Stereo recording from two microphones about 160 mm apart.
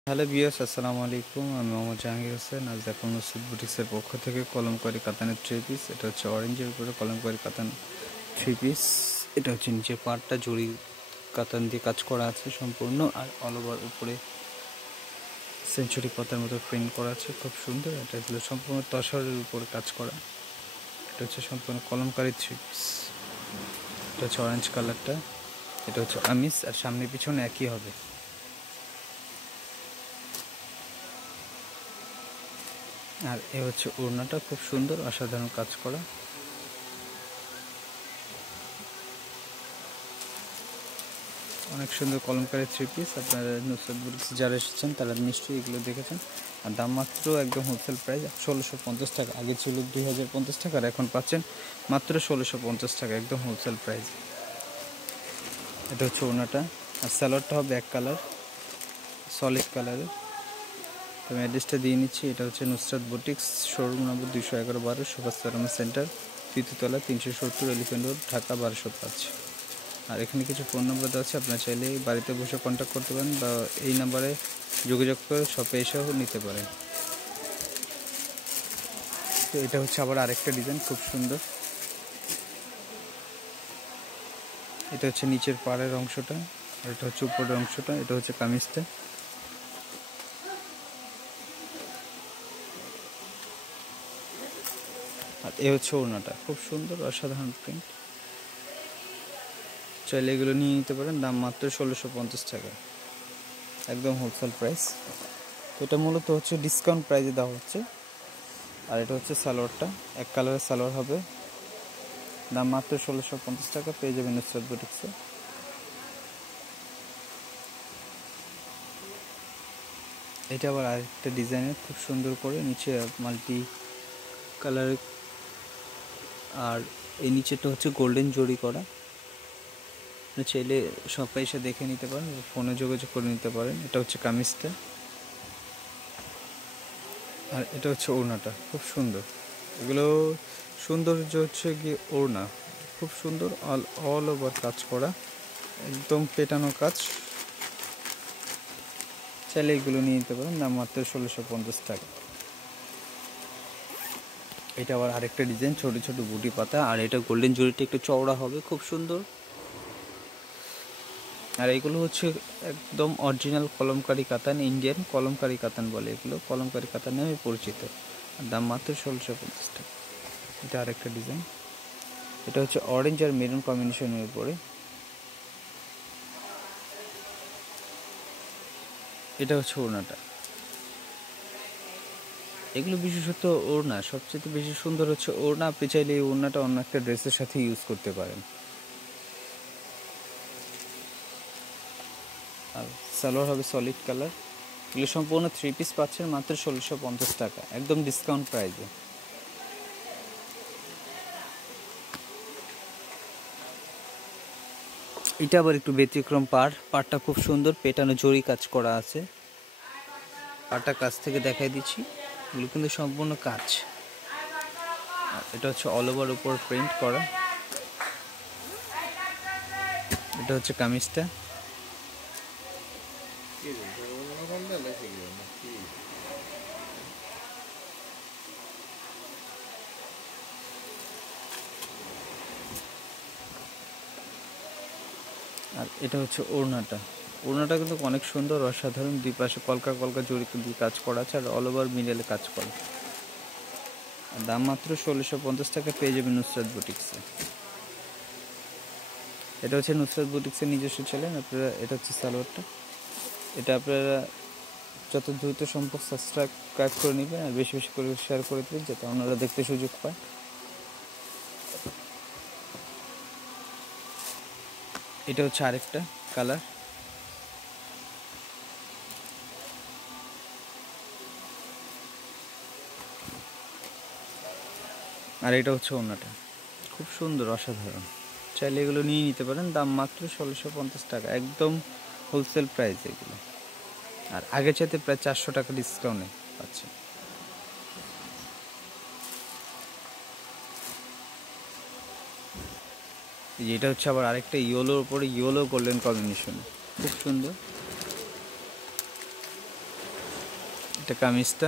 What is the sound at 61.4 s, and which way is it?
Speech, 5° right (ahead or behind).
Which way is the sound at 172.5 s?
10° right (ahead or behind).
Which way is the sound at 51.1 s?
5° right (ahead or behind).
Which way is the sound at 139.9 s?
Centre (ahead or behind).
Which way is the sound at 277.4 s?
5° right (ahead or behind).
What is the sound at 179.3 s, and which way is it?
Speech, centre (ahead or behind).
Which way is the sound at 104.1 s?
15° right (ahead or behind).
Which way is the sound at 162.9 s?
5° right (ahead or behind).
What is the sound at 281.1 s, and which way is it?
Speech, 5° right (ahead or behind).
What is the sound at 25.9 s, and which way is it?
Speech, 10° right (ahead or behind).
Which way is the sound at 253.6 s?
10° right (ahead or behind).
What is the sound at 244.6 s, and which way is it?
Speech, 5° right (ahead or behind).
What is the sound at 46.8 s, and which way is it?
Speech, centre (ahead or behind).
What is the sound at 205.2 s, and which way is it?
Speech, 15° right (ahead or behind).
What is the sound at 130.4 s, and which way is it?
Speech, 5° left (ahead or behind).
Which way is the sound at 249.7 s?
15° right (ahead or behind).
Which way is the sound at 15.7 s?
5° right (ahead or behind).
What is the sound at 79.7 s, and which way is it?
Speech, 20° right (ahead or behind).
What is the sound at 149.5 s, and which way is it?
Speech, 10° right (ahead or behind).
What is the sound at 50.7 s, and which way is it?
Speech, 20° right (ahead or behind).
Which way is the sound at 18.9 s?
5° right (ahead or behind).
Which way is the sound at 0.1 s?
5° right (ahead or behind).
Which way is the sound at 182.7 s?
5° right (ahead or behind).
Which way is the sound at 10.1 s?
Centre (ahead or behind).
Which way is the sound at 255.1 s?
20° right (ahead or behind).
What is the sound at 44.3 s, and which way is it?
Speech, 25° right (ahead or behind).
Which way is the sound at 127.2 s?
20° left (ahead or behind).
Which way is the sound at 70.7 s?
Centre (ahead or behind).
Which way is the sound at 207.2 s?
30° left (ahead or behind).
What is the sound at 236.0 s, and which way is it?
Speech, 15° right (ahead or behind).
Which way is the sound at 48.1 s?
15° right (ahead or behind).